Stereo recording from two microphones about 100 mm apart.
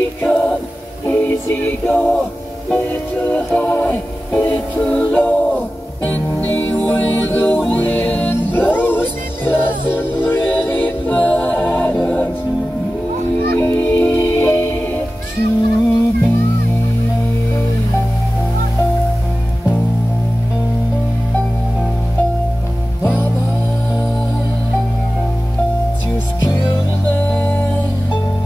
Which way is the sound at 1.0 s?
20° left (ahead or behind).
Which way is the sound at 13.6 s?
20° left (ahead or behind).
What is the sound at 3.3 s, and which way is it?
Music, 15° left (ahead or behind).